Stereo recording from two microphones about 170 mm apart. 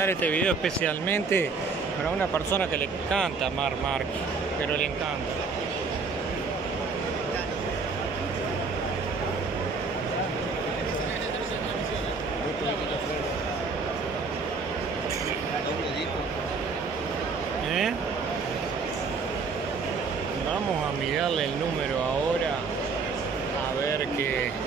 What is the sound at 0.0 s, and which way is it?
Speech, 10° left (ahead or behind).